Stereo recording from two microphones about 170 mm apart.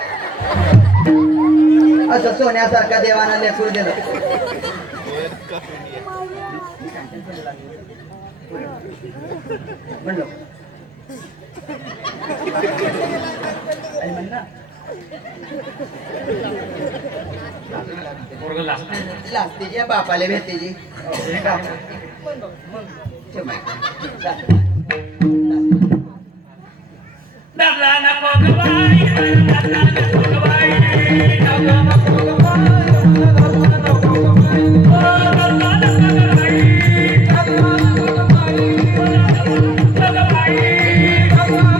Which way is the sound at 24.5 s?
65° right (ahead or behind).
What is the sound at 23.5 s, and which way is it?
Speech, 30° left (ahead or behind).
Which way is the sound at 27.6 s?
60° right (ahead or behind).